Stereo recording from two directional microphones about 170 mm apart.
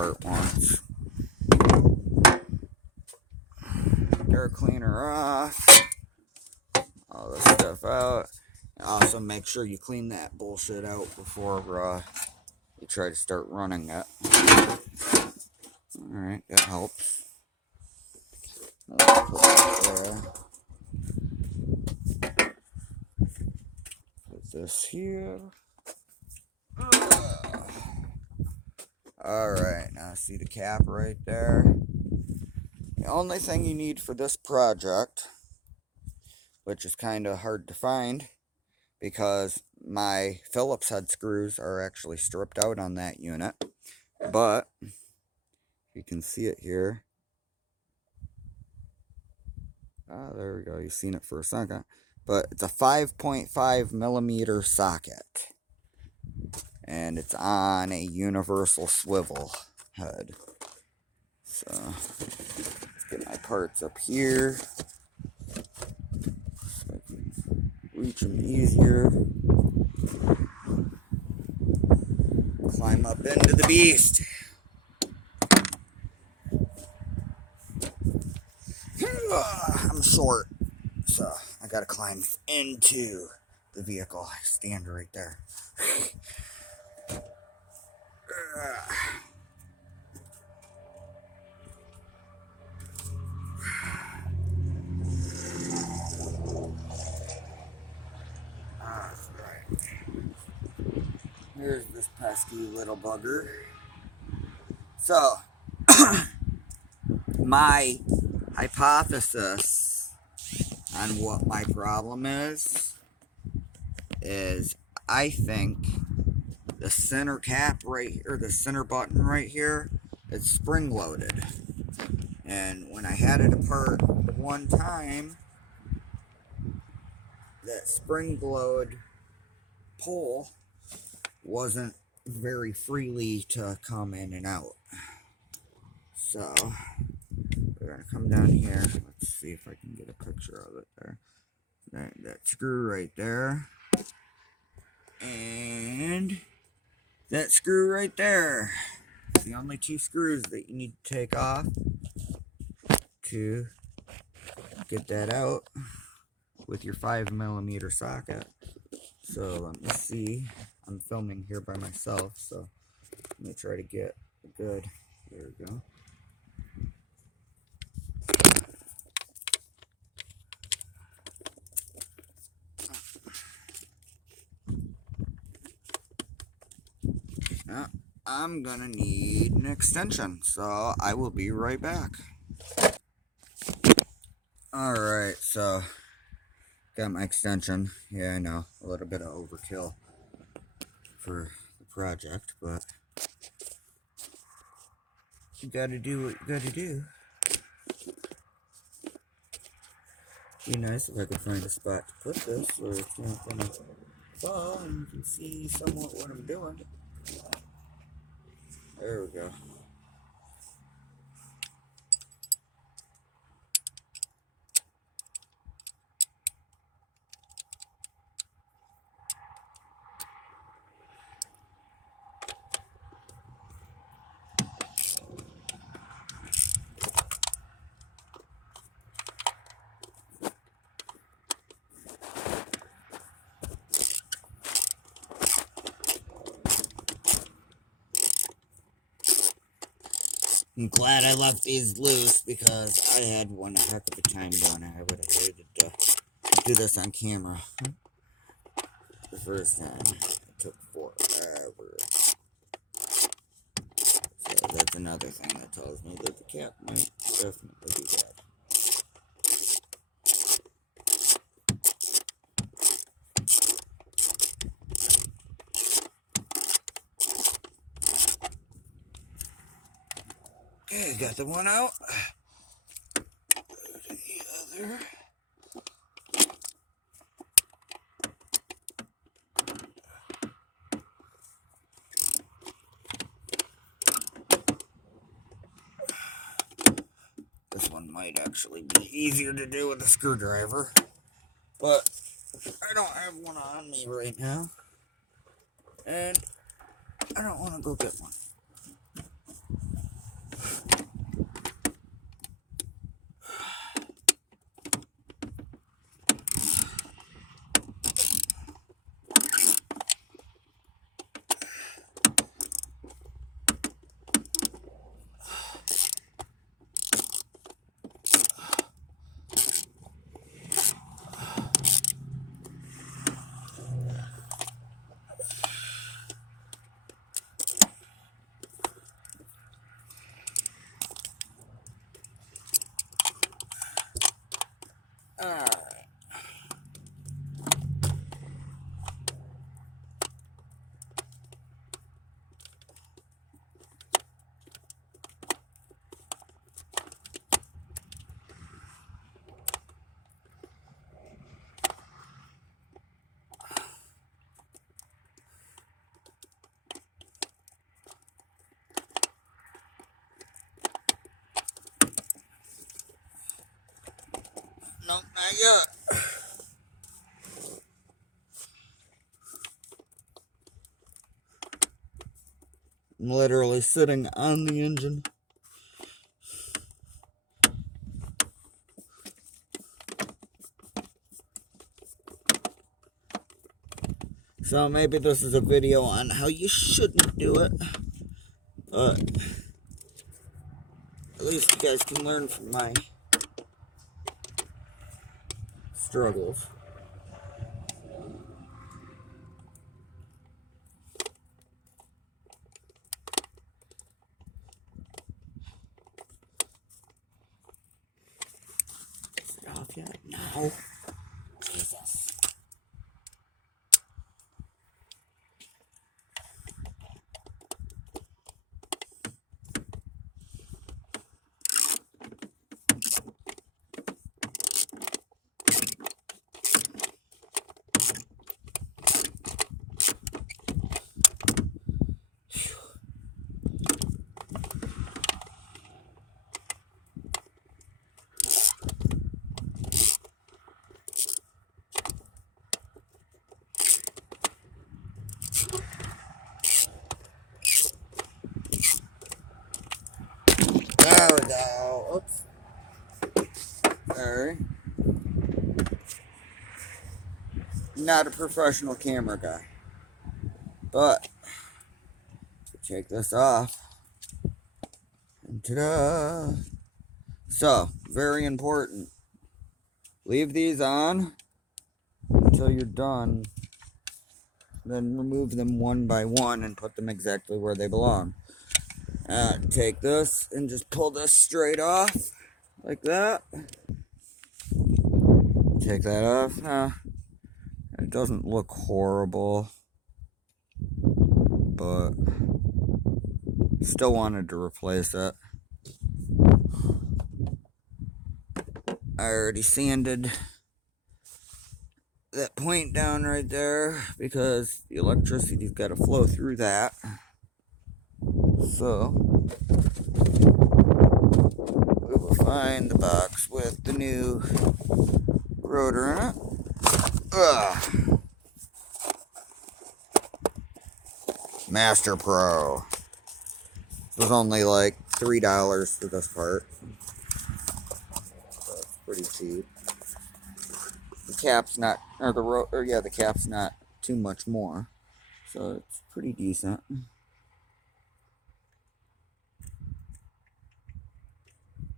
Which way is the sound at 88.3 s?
Centre (ahead or behind).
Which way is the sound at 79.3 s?
Centre (ahead or behind).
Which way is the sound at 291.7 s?
30° left (ahead or behind).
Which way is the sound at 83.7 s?
5° left (ahead or behind).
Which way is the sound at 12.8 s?
5° right (ahead or behind).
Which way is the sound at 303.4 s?
35° left (ahead or behind).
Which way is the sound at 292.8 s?
50° left (ahead or behind).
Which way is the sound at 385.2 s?
40° left (ahead or behind).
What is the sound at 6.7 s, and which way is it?
Chopping, 15° right (ahead or behind).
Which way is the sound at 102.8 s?
15° right (ahead or behind).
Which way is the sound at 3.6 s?
10° right (ahead or behind).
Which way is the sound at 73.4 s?
10° right (ahead or behind).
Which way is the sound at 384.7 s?
55° left (ahead or behind).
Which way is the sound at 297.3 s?
50° left (ahead or behind).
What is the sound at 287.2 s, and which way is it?
Speech, 50° left (ahead or behind).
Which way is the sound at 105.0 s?
15° right (ahead or behind).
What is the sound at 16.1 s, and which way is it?
Speech, centre (ahead or behind).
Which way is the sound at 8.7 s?
20° right (ahead or behind).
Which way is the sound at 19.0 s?
10° left (ahead or behind).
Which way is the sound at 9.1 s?
40° right (ahead or behind).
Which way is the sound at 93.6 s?
Centre (ahead or behind).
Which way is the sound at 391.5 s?
35° left (ahead or behind).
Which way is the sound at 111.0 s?
10° left (ahead or behind).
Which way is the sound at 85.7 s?
10° left (ahead or behind).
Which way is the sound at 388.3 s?
40° left (ahead or behind).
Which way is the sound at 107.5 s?
10° right (ahead or behind).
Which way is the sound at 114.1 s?
Centre (ahead or behind).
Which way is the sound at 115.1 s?
Centre (ahead or behind).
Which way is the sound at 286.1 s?
50° left (ahead or behind).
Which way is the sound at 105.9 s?
15° right (ahead or behind).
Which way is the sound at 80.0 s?
20° left (ahead or behind).